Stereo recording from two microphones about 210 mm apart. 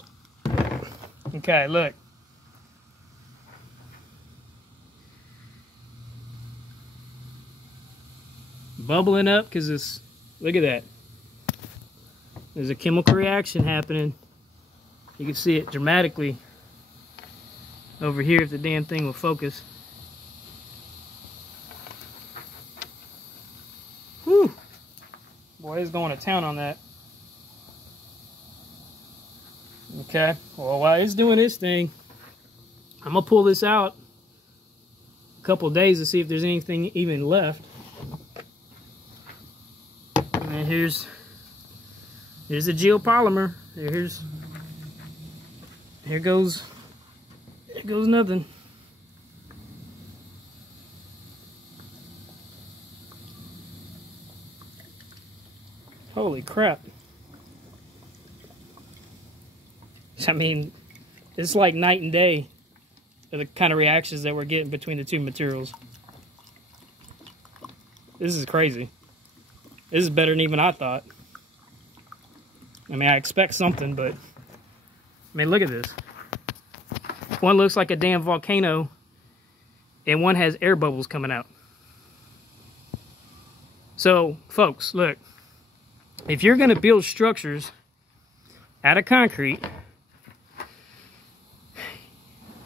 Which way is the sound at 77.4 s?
5° left (ahead or behind).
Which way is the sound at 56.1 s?
25° right (ahead or behind).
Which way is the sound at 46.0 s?
20° right (ahead or behind).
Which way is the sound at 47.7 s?
20° right (ahead or behind).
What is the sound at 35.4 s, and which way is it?
Speech, 10° right (ahead or behind).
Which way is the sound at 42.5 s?
5° right (ahead or behind).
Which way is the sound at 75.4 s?
15° right (ahead or behind).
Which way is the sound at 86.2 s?
5° right (ahead or behind).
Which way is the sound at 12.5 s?
Centre (ahead or behind).